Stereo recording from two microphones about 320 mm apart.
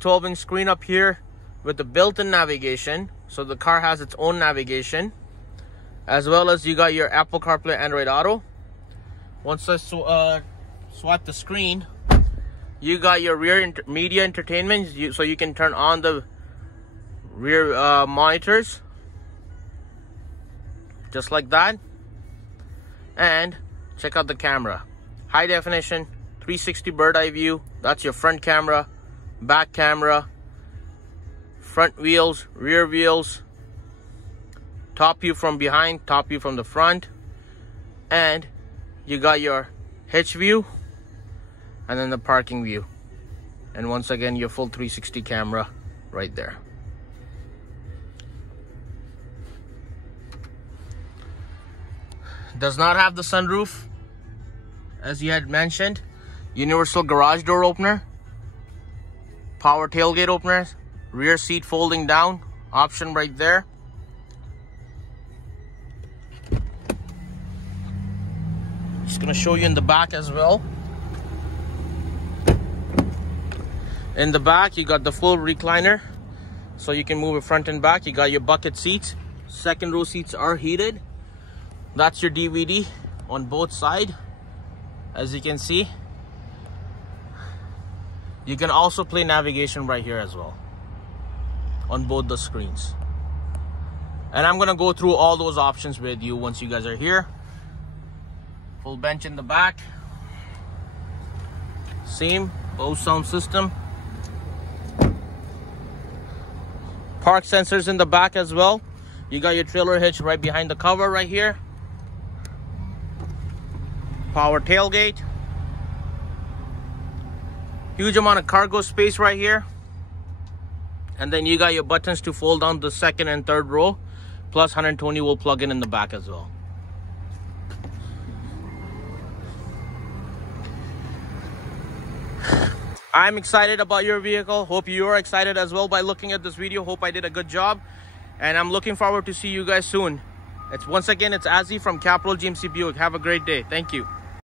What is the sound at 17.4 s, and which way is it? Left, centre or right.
Speech, centre.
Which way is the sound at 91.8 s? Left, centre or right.
Centre.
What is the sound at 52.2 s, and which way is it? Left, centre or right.
Speech, centre.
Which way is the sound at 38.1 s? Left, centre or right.
Centre.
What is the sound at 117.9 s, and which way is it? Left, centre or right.
Speech, centre.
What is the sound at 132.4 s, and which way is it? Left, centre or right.
Speech, centre.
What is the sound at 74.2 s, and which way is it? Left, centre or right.
Speech, centre.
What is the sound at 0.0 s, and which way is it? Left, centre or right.
Speech, centre.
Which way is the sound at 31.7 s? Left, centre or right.
Centre.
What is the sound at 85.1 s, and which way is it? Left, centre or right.
A man's voice, centre.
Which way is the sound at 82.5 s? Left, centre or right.
Centre.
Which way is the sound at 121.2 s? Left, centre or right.
Centre.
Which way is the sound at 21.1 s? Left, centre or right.
Centre.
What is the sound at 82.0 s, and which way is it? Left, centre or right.
Speech, centre.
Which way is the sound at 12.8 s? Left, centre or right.
Centre.